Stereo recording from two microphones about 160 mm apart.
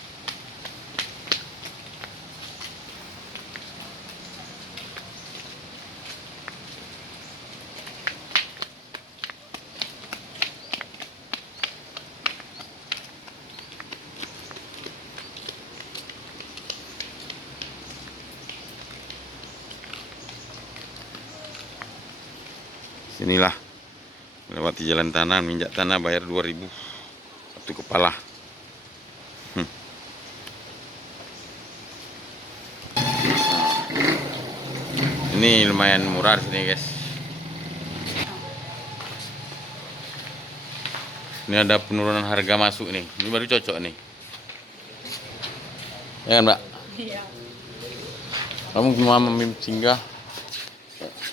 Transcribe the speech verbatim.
Inilah melewati jalan tanah, minjak tanah bayar dua ribu satu kepala. hmm. Ini lumayan murah sini guys. Ini ada penurunan harga masuk nih. Ini baru cocok nih, ya kan Mbak? Iya. Kamu mau singgah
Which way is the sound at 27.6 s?
10° left (ahead or behind).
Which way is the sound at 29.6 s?
5° left (ahead or behind).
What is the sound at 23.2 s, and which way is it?
Speech, 15° left (ahead or behind).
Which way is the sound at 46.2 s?
25° left (ahead or behind).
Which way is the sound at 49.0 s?
30° left (ahead or behind).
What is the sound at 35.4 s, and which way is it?
Speech, 5° left (ahead or behind).